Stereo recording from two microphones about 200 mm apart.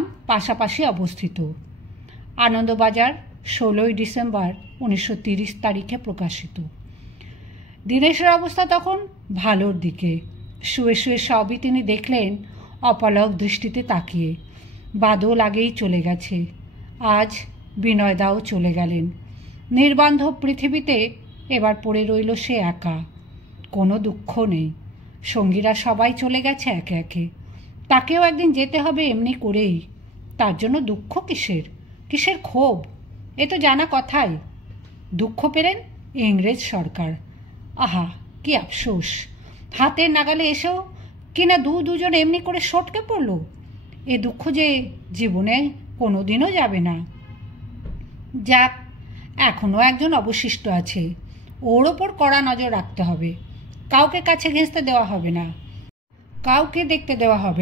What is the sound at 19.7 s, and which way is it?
A woman's voice, 35° right (ahead or behind).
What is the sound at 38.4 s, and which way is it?
A woman's voice, 35° right (ahead or behind).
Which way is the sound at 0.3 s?
35° right (ahead or behind).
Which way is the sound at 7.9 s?
35° right (ahead or behind).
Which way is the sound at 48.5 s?
40° right (ahead or behind).